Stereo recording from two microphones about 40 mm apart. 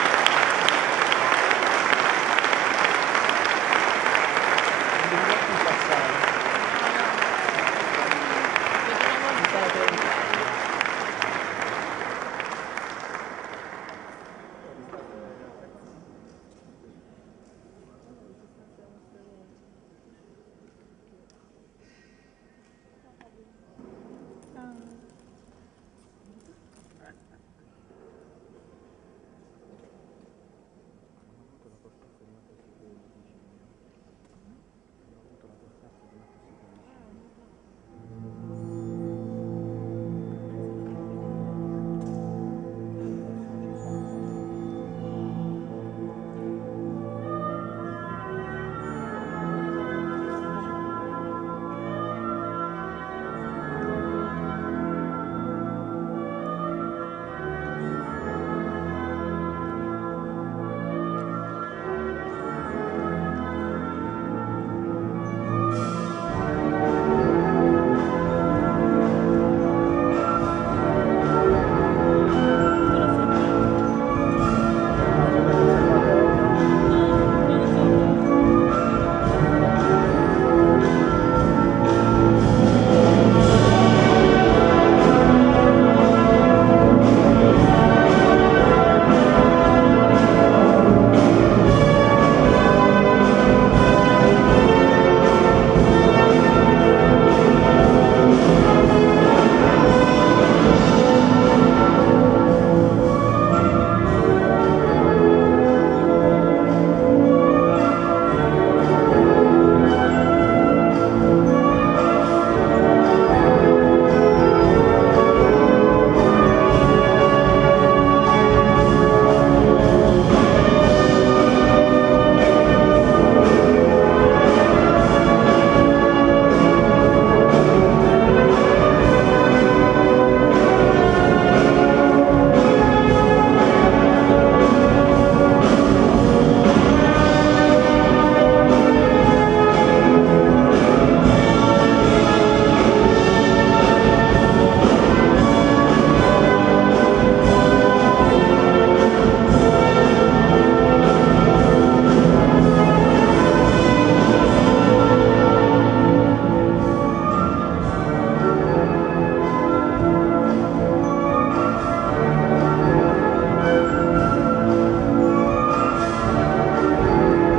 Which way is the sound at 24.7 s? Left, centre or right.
Right.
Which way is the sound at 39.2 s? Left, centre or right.
Centre.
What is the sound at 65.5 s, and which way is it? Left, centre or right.
Music, centre.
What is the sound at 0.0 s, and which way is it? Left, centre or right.
Applause, centre.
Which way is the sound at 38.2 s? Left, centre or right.
Centre.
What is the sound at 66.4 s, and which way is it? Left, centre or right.
Church bell, centre.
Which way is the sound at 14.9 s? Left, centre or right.
Centre.